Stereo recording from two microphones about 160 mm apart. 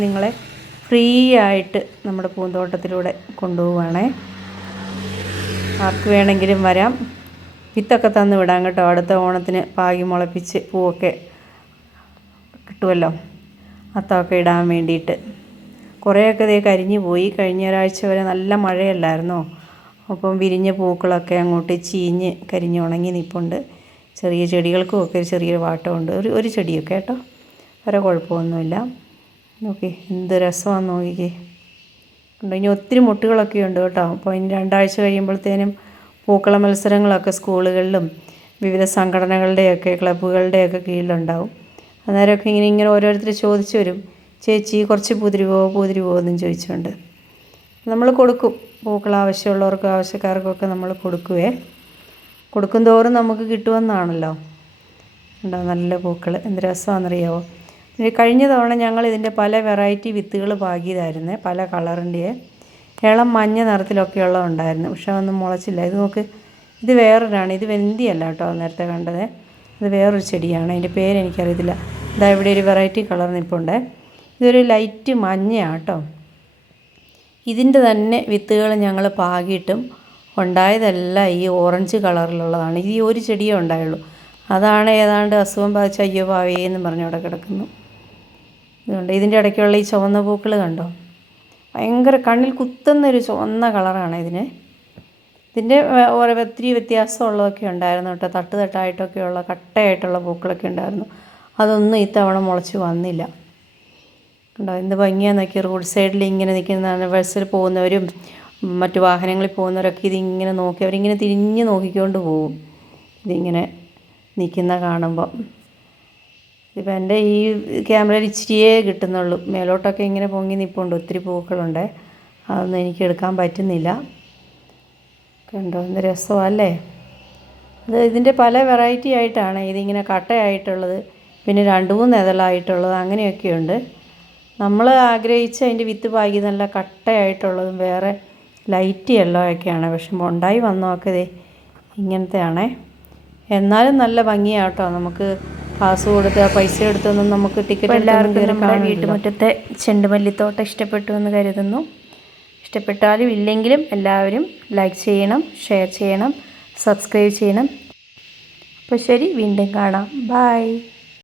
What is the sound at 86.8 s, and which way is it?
A woman's voice, 10° left (ahead or behind).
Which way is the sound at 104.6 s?
5° left (ahead or behind).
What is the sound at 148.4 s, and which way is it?
A woman's voice, 5° left (ahead or behind).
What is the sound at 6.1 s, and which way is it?
A woman's voice, centre (ahead or behind).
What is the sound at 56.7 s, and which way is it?
Speech, 15° left (ahead or behind).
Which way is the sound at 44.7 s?
5° left (ahead or behind).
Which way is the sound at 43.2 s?
25° left (ahead or behind).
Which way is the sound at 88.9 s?
5° left (ahead or behind).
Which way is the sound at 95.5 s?
5° left (ahead or behind).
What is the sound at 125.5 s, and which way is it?
A woman's voice, 15° left (ahead or behind).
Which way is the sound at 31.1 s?
Centre (ahead or behind).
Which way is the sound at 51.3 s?
5° left (ahead or behind).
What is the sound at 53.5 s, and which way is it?
Speech, 5° left (ahead or behind).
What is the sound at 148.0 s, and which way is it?
Speech, 5° right (ahead or behind).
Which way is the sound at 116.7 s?
10° left (ahead or behind).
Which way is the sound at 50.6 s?
20° left (ahead or behind).